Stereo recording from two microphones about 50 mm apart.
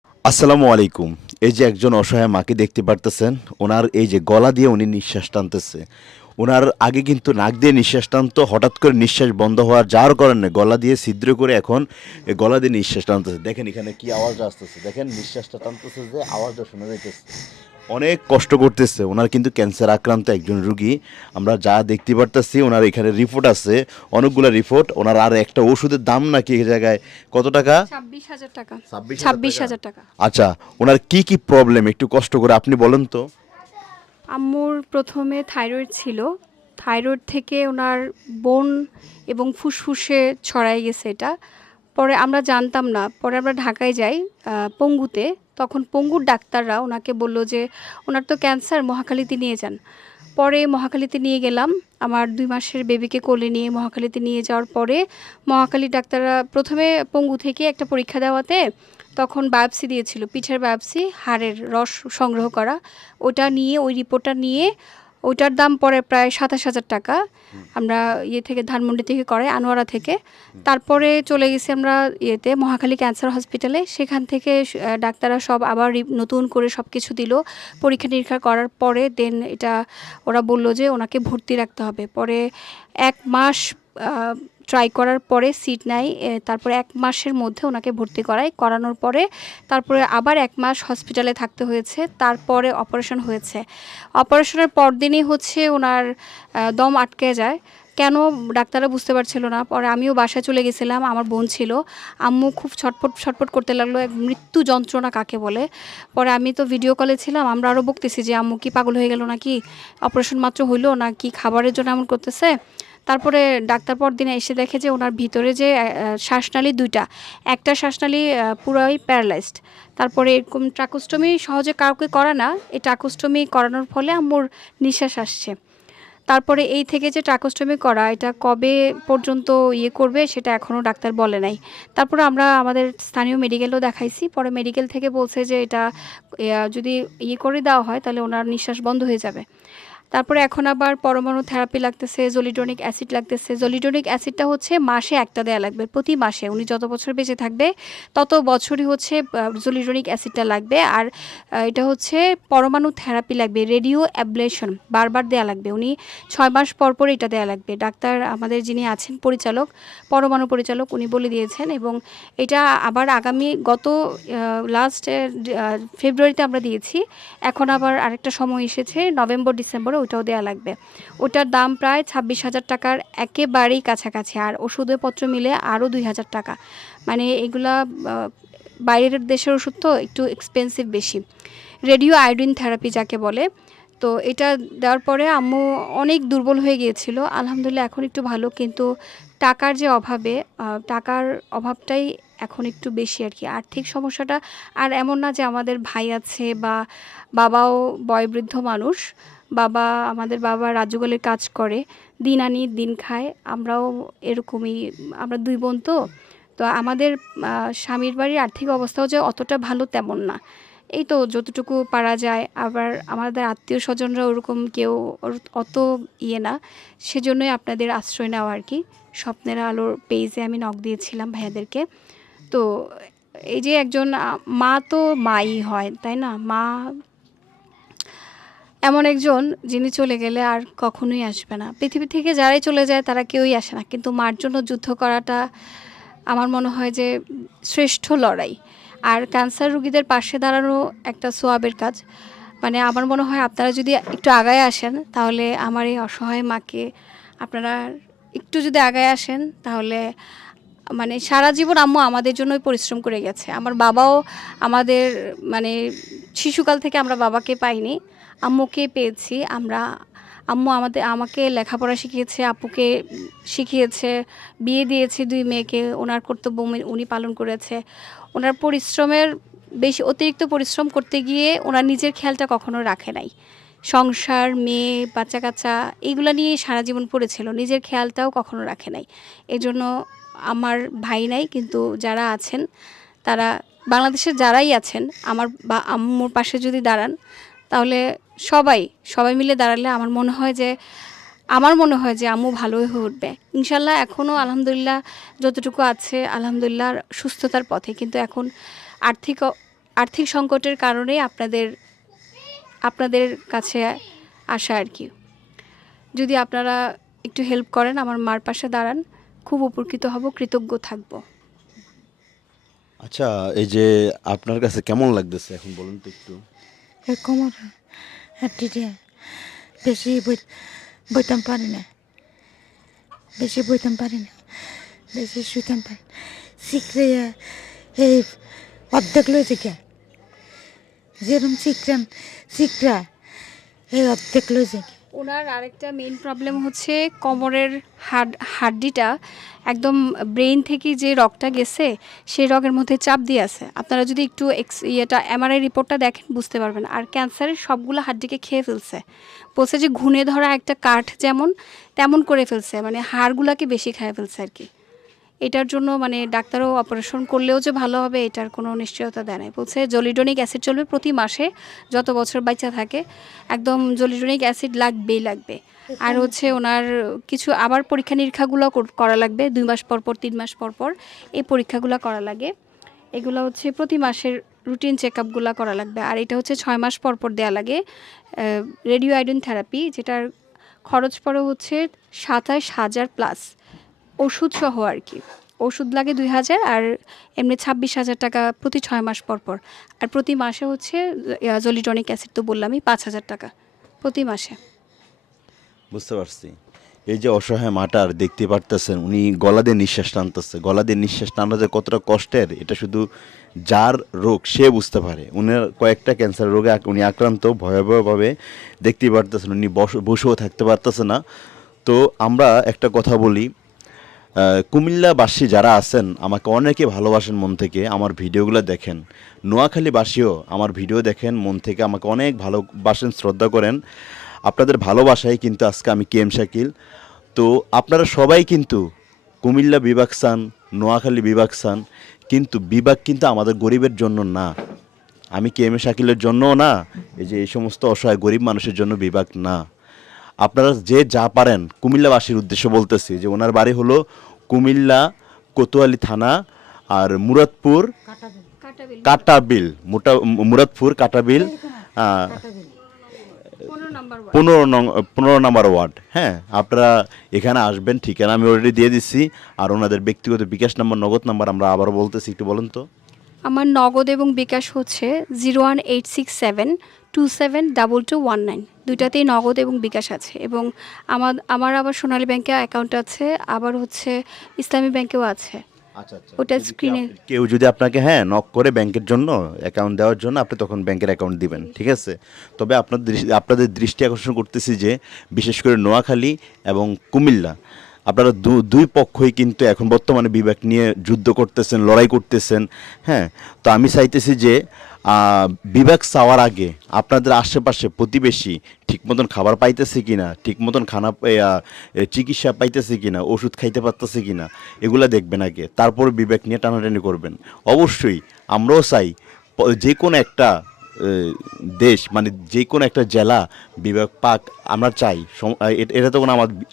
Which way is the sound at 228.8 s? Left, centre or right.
Centre.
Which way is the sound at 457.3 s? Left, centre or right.
Left.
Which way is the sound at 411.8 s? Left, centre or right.
Left.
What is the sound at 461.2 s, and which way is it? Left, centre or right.
Speech, left.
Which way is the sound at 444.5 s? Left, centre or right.
Centre.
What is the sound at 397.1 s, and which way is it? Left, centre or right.
Speech, centre.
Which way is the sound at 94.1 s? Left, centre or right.
Centre.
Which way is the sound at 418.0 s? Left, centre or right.
Centre.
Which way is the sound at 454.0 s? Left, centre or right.
Left.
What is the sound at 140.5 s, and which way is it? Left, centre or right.
Speech, centre.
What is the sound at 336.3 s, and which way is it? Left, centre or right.
Speech, centre.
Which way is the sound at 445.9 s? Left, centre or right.
Left.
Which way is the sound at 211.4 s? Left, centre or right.
Right.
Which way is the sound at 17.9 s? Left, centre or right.
Centre.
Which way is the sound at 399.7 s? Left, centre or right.
Centre.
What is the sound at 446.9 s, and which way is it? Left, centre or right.
Speech, left.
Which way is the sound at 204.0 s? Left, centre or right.
Centre.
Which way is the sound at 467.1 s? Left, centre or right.
Centre.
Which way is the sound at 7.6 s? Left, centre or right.
Centre.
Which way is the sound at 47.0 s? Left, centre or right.
Right.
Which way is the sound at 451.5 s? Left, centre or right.
Left.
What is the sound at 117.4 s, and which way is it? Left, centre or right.
Speech, centre.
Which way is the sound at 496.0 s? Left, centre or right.
Centre.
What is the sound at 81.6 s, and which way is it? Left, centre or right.
Speech, centre.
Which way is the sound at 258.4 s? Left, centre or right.
Right.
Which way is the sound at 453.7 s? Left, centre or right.
Left.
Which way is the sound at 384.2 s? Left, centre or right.
Right.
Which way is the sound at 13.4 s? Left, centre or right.
Centre.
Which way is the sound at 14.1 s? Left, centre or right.
Centre.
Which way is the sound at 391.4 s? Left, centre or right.
Left.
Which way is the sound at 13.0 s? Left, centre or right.
Centre.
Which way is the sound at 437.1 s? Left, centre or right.
Left.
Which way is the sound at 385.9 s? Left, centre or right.
Centre.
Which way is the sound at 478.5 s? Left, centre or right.
Centre.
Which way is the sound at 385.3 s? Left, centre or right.
Centre.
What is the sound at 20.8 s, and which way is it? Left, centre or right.
Speech, centre.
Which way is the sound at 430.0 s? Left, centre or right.
Centre.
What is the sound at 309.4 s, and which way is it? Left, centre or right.
Speech, right.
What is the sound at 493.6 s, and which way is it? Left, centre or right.
A man's voice, left.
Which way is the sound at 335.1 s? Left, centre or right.
Right.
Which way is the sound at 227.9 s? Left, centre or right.
Right.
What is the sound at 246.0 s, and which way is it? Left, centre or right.
Speech, centre.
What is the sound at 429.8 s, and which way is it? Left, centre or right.
Speech, centre.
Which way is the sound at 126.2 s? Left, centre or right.
Centre.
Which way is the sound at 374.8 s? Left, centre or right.
Centre.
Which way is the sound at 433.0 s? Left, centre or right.
Centre.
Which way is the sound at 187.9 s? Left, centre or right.
Right.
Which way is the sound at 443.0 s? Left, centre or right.
Left.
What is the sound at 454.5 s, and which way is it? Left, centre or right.
Speech, centre.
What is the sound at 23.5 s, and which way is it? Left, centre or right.
A woman's voice, centre.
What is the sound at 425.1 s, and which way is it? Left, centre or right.
A man's voice, centre.